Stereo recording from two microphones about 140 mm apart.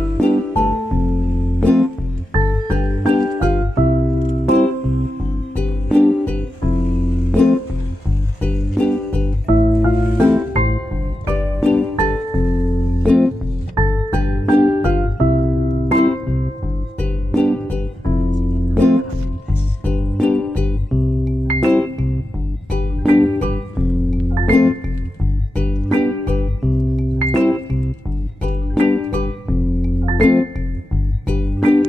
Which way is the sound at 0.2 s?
10° left (ahead or behind).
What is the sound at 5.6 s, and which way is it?
Music, 10° left (ahead or behind).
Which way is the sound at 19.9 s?
10° left (ahead or behind).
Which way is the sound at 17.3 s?
5° left (ahead or behind).